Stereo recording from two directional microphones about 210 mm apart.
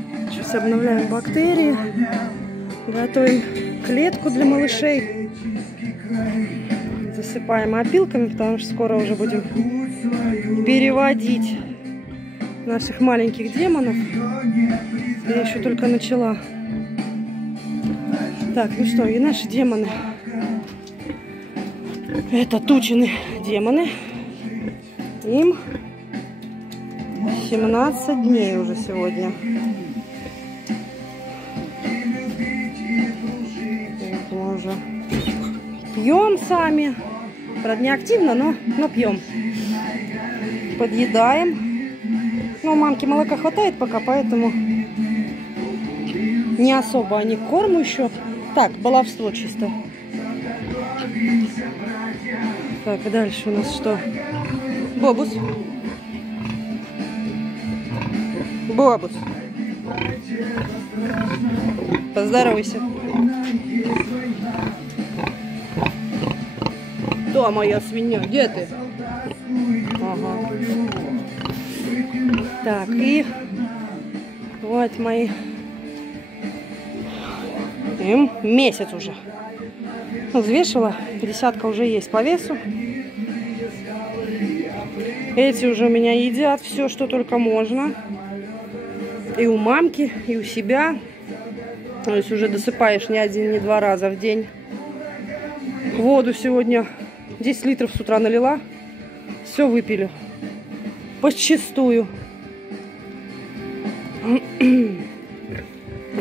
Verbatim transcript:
Сейчас обновляем бактерии. Готовим клетку для малышей. Засыпаем опилками, потому что скоро уже будем переводить наших маленьких демонов. Я еще только начала. Так, ну что, и наши демоны. Это тучины демоны. Им семнадцать дней уже сегодня. Вот мы уже пьем сами. Правда, не активно, но, но пьем. Подъедаем. Но мамке молока хватает пока, поэтому не особо они к корму еще. Так, баловство чисто. Так, дальше у нас что? Бобус. Бобус. Поздоровайся. Да, моя свинья, где ты? Ага. Так, и вот мои. Им месяц уже. Взвешивала, десятка уже есть по весу. Эти уже у меня едят все, что только можно. И у мамки, и у себя. То есть уже досыпаешь не один, не два раза в день. Воду сегодня десять литров с утра налила. Все выпили. Почистую.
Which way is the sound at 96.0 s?
Centre (ahead or behind).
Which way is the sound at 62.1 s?
Centre (ahead or behind).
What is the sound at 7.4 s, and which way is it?
Speech, 5° left (ahead or behind).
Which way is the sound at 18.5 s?
15° left (ahead or behind).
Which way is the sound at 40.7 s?
10° left (ahead or behind).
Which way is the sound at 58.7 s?
5° left (ahead or behind).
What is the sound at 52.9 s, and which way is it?
Speech, 10° left (ahead or behind).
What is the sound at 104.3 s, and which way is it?
Speech, centre (ahead or behind).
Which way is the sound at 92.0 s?
5° right (ahead or behind).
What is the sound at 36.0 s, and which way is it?
A woman's voice, 10° left (ahead or behind).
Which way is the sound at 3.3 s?
60° left (ahead or behind).